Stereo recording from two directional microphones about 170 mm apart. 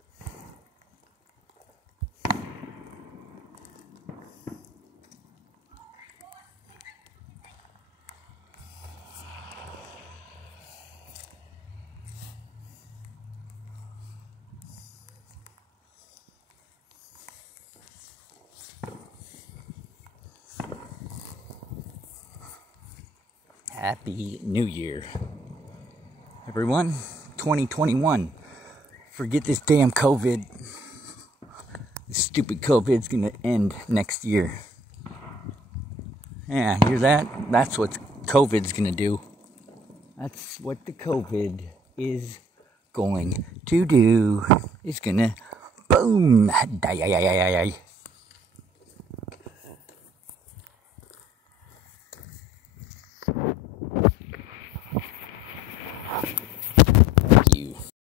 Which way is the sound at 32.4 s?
15° left (ahead or behind).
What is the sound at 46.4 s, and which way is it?
Speech, 10° right (ahead or behind).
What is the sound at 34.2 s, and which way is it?
Speech, 15° right (ahead or behind).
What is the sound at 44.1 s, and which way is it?
Speech, 20° right (ahead or behind).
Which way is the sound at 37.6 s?
10° right (ahead or behind).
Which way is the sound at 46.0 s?
20° right (ahead or behind).